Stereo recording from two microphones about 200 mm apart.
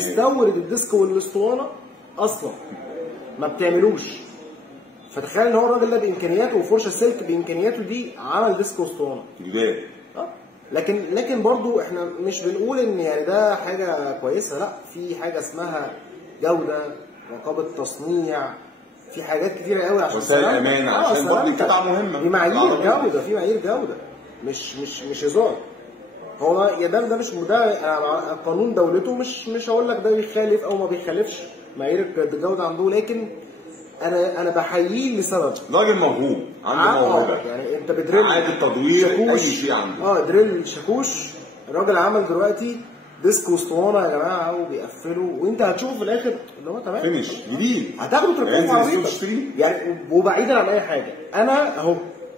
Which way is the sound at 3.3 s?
10° left (ahead or behind).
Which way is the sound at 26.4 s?
10° left (ahead or behind).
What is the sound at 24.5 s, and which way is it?
Speech, 10° left (ahead or behind).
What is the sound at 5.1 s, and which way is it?
Speech, 10° left (ahead or behind).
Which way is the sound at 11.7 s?
10° left (ahead or behind).